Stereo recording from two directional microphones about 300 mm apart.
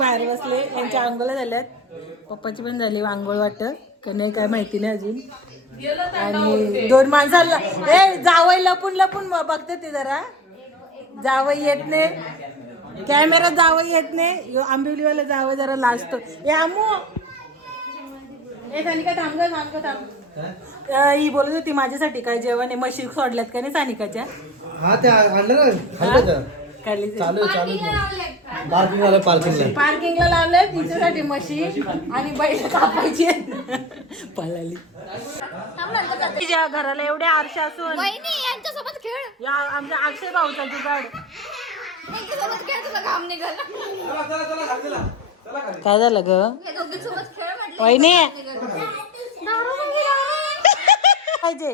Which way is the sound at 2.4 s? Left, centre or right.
Centre.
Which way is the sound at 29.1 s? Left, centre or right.
Centre.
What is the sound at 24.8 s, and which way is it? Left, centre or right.
Speech, right.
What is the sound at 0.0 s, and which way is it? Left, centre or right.
A woman's voice, right.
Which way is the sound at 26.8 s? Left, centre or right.
Centre.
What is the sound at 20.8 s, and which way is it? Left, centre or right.
A woman's voice, centre.